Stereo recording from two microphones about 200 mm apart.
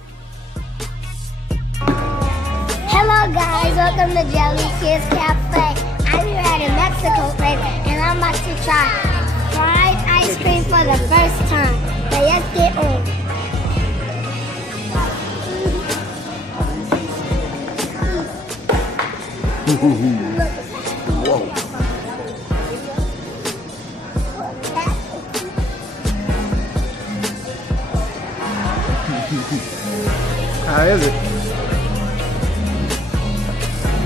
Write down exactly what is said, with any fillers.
Hello guys, welcome to Jelly Kids Cafe. I'm here at a Mexico place and I'm about to try fried ice cream for the first time. Now let's get on. Whoa. How is it?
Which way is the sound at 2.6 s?
Centre (ahead or behind).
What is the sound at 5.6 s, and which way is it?
Music, centre (ahead or behind).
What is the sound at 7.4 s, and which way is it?
Speech, 5° left (ahead or behind).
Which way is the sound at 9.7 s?
35° left (ahead or behind).